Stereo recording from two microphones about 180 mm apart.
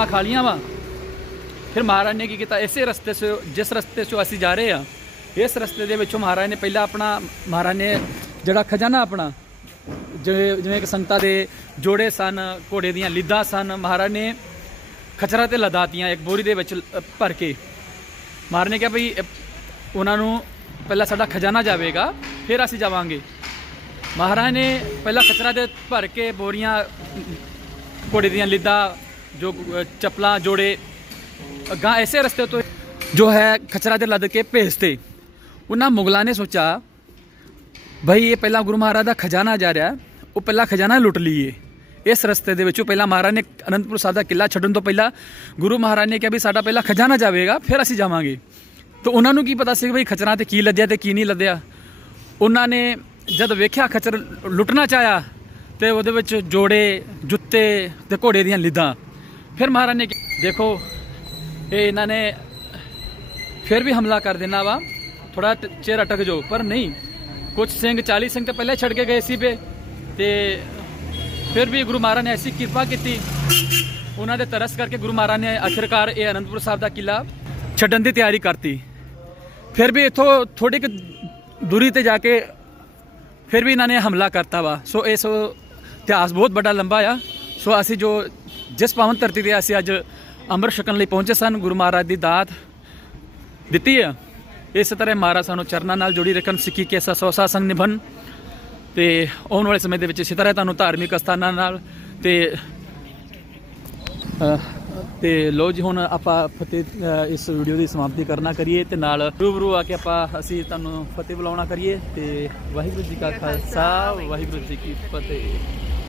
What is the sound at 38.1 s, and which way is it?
Speech, 20° right (ahead or behind).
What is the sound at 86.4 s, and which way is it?
A man's voice, centre (ahead or behind).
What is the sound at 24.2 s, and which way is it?
A man's voice, centre (ahead or behind).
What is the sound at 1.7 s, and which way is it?
Speech, 5° left (ahead or behind).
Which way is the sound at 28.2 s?
Centre (ahead or behind).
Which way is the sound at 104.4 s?
20° right (ahead or behind).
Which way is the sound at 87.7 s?
15° right (ahead or behind).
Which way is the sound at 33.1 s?
20° right (ahead or behind).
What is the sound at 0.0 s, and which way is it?
Speech, 10° left (ahead or behind).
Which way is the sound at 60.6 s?
5° left (ahead or behind).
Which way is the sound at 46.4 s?
10° right (ahead or behind).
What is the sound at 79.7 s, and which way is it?
A man's voice, 15° right (ahead or behind).